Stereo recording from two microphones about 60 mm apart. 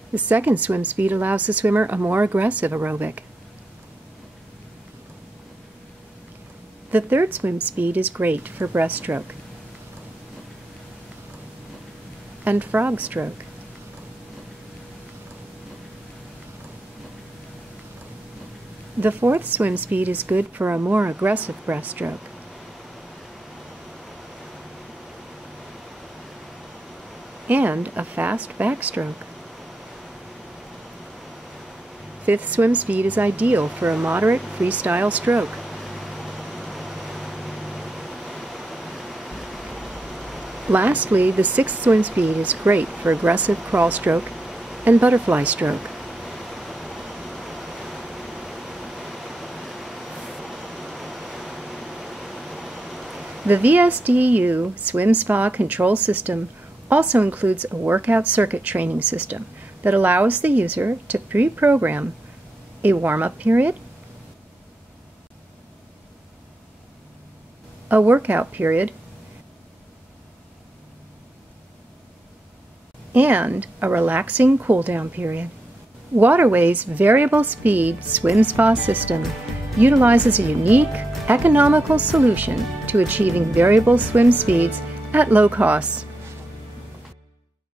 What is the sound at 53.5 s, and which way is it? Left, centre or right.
Speech, right.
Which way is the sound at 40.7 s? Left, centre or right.
Right.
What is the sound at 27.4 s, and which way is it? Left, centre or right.
Speech, right.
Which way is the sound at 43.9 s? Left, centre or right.
Right.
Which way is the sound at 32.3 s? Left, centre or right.
Right.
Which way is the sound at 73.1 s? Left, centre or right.
Right.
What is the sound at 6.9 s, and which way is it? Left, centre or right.
A woman's voice, right.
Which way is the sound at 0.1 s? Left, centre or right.
Right.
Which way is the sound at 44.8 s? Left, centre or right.
Right.